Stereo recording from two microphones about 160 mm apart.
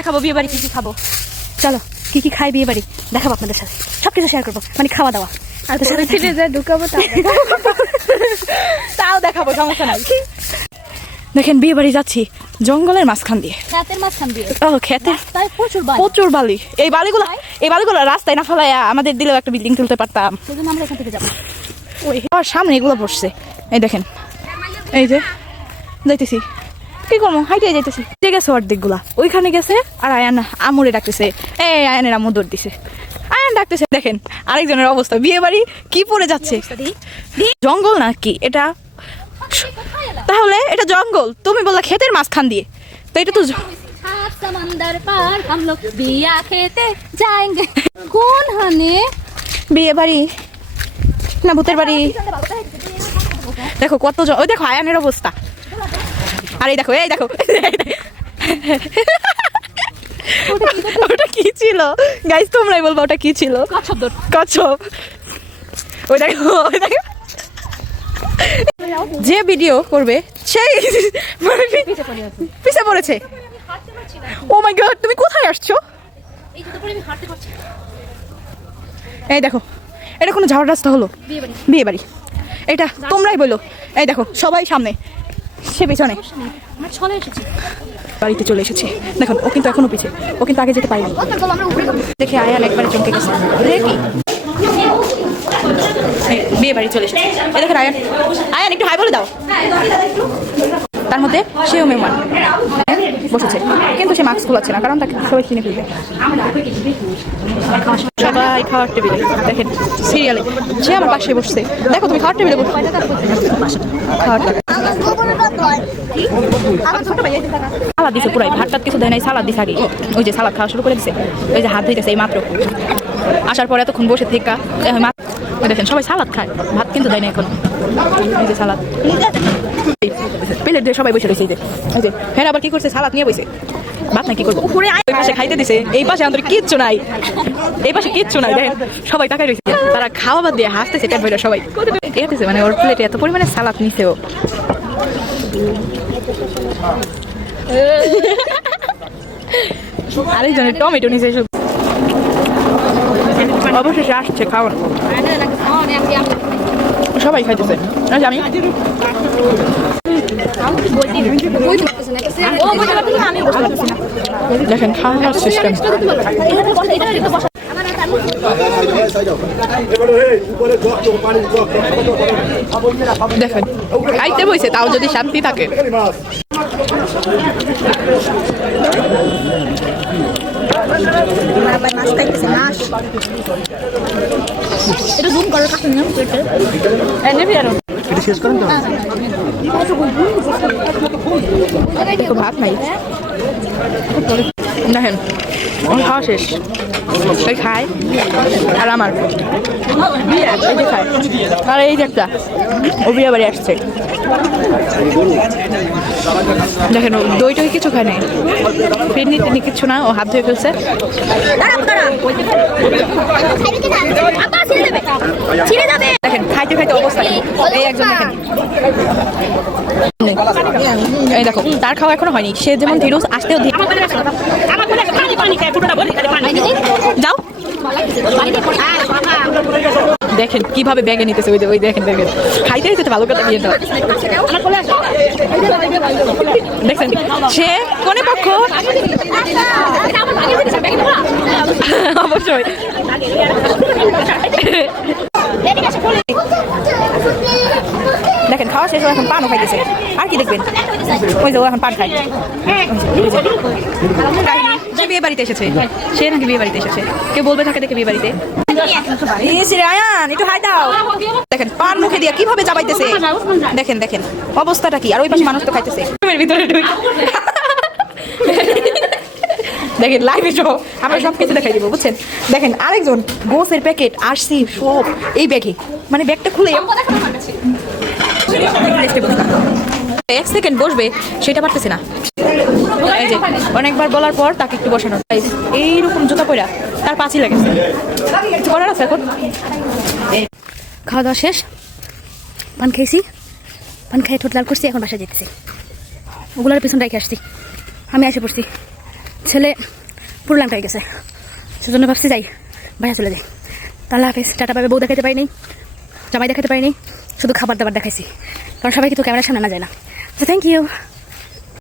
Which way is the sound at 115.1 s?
25° left (ahead or behind).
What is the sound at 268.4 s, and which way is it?
Chuckle, centre (ahead or behind).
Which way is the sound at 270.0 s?
Centre (ahead or behind).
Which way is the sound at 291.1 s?
5° right (ahead or behind).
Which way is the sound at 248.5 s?
10° right (ahead or behind).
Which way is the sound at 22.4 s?
Centre (ahead or behind).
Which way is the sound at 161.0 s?
Centre (ahead or behind).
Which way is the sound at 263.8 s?
Centre (ahead or behind).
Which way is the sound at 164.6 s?
Centre (ahead or behind).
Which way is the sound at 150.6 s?
10° left (ahead or behind).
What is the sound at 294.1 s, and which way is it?
A woman's voice, 15° right (ahead or behind).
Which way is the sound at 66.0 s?
Centre (ahead or behind).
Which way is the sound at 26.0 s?
5° left (ahead or behind).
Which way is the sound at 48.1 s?
20° right (ahead or behind).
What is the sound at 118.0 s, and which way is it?
Speech, 10° left (ahead or behind).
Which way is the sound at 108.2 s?
10° left (ahead or behind).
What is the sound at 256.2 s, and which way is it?
A woman's voice, 5° left (ahead or behind).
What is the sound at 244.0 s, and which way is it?
A woman's voice, 5° right (ahead or behind).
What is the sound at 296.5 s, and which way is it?
A woman's voice, 10° right (ahead or behind).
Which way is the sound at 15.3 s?
20° right (ahead or behind).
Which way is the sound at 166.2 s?
10° left (ahead or behind).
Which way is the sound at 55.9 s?
90° left.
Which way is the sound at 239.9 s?
5° right (ahead or behind).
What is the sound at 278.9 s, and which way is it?
Speech, 15° right (ahead or behind).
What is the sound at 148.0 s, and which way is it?
Speech, 30° left (ahead or behind).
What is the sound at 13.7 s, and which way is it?
Speech, 20° right (ahead or behind).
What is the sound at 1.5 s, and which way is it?
Speech, 15° right (ahead or behind).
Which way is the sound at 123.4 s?
Centre (ahead or behind).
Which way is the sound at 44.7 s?
15° right (ahead or behind).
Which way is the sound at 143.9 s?
10° left (ahead or behind).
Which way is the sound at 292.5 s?
15° right (ahead or behind).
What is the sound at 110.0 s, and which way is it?
Speech, centre (ahead or behind).